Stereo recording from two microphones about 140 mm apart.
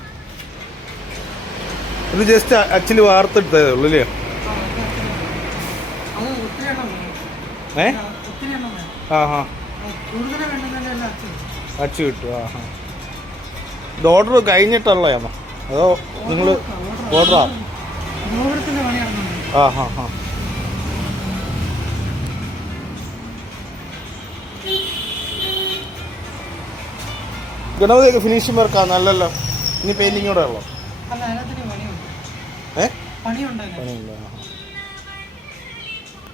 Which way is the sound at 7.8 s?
5° right (ahead or behind).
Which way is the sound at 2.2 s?
10° left (ahead or behind).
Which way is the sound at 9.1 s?
5° right (ahead or behind).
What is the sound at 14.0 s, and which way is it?
Speech, 25° right (ahead or behind).